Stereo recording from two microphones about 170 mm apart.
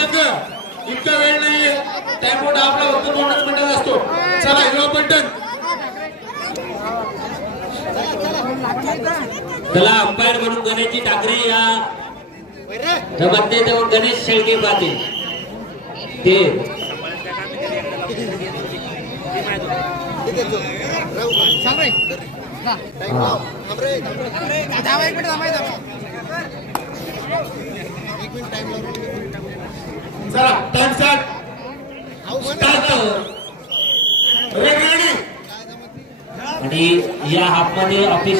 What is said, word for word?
इतका वेळ नाहीये, त्यामुळे आपला फक्त दोनच मिनिटात असतो. चला हिरो बटन चला. अंपायर म्हणून गणेशजी ठाकरे या तेव्हा गणेश शेळके पाटील ते चला टाइम स्टार्ट आणि या हाफ मध्ये ऑफिस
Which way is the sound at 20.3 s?
90° left.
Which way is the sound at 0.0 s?
30° left (ahead or behind).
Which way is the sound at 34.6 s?
40° left (ahead or behind).